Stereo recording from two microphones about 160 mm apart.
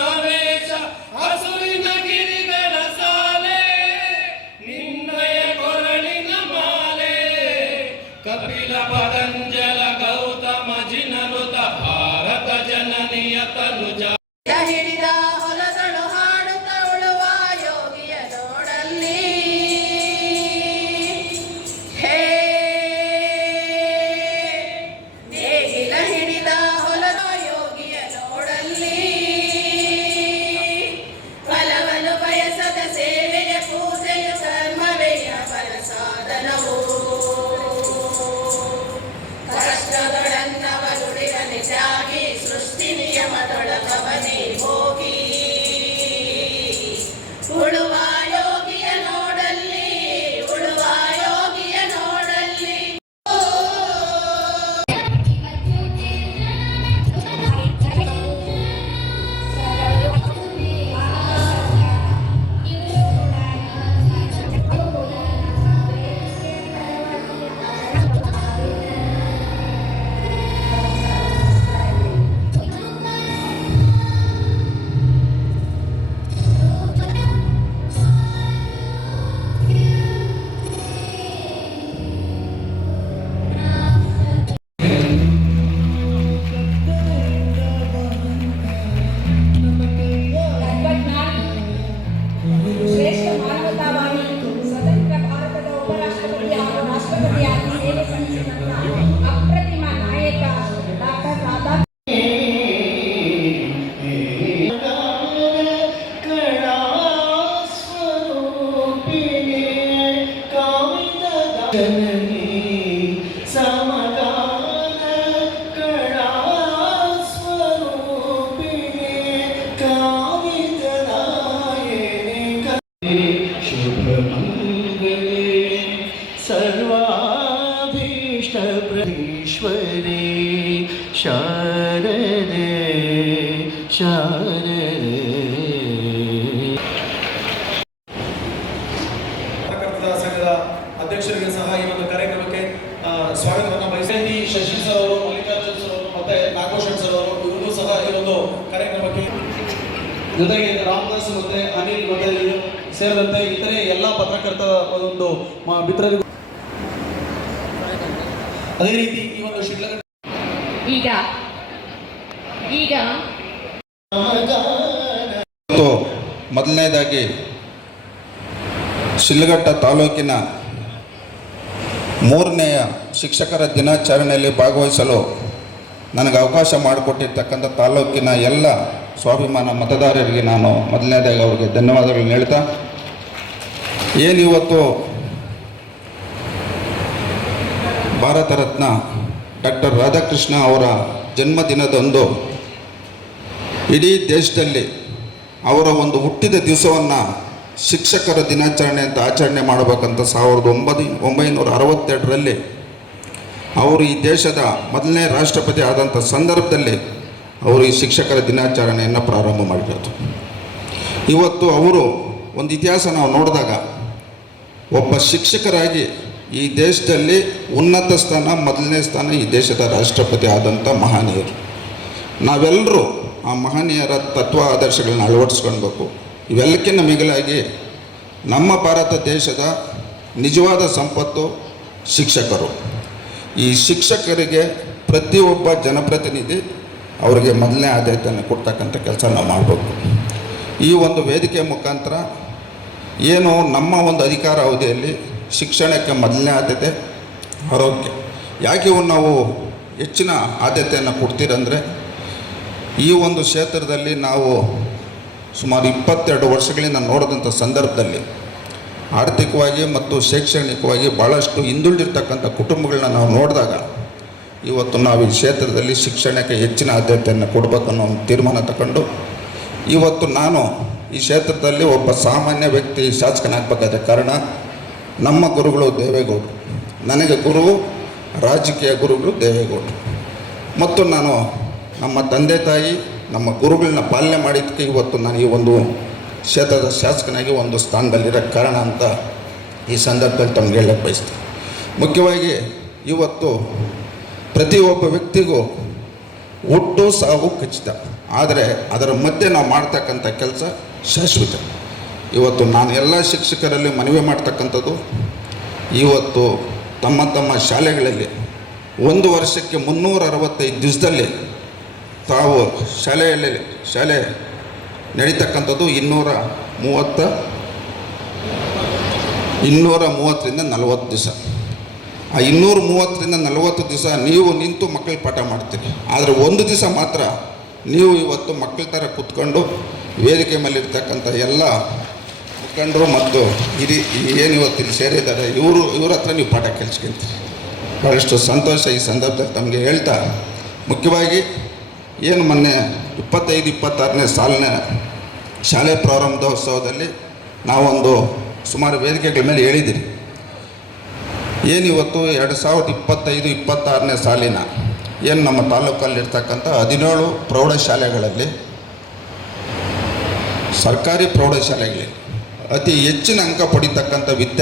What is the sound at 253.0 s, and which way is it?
A man's voice, 90° right.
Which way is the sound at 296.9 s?
90° right.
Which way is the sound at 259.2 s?
90° right.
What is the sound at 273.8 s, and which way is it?
A man's voice, 90° right.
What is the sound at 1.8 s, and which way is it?
Music, 90° right.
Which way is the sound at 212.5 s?
90° right.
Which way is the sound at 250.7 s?
90° right.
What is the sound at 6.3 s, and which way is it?
Singing, 90° right.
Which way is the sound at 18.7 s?
90° right.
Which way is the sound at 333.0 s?
90° right.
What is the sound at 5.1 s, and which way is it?
Chant, 90° right.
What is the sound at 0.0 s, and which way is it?
Chant, 80° right.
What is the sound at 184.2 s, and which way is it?
A man's voice, 75° right (ahead or behind).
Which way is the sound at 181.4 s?
90° right.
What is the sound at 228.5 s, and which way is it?
A man's voice, 90° right.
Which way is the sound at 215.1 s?
90° right.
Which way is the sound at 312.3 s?
90° right.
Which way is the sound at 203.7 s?
90° right.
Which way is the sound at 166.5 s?
90° right.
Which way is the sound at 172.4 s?
60° right (ahead or behind).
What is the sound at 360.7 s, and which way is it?
A man's voice, 90° right.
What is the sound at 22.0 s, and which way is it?
Female singing, 90° right.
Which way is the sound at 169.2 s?
90° right.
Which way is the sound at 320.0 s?
90° right.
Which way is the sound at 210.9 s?
90° right.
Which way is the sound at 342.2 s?
80° right.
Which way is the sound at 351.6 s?
85° right.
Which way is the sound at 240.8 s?
90° right.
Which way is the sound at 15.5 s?
90° right.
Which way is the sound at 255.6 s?
90° right.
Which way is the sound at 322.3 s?
90° right.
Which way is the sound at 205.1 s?
90° right.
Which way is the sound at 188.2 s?
75° right (ahead or behind).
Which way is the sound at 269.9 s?
90° right.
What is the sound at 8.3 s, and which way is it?
Chant, 80° right.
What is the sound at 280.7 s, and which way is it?
A man's voice, 90° right.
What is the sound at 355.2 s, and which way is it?
A man's voice, 75° right (ahead or behind).